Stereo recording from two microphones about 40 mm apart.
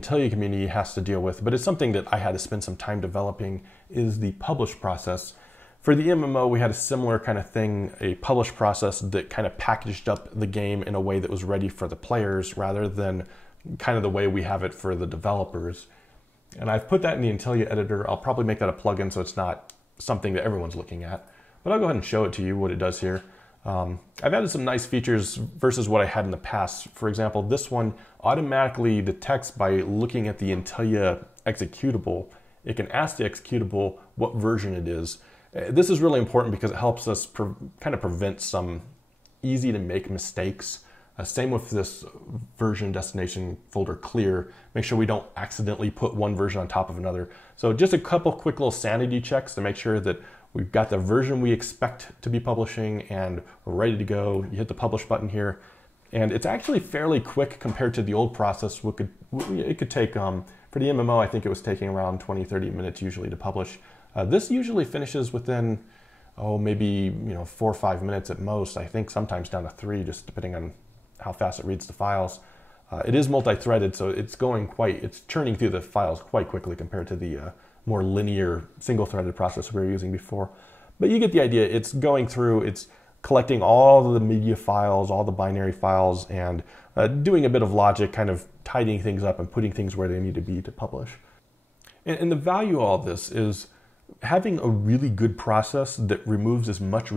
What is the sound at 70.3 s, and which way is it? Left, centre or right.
Speech, left.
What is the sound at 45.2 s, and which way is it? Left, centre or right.
Speech, left.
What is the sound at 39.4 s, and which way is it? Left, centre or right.
Speech, left.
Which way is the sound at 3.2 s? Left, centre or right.
Left.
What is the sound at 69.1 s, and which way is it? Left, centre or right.
Speech, left.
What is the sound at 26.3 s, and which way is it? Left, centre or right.
Speech, centre.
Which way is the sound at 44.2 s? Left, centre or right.
Centre.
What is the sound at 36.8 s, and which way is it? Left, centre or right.
Speech, left.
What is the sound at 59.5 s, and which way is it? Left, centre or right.
Speech, left.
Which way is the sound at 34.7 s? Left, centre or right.
Centre.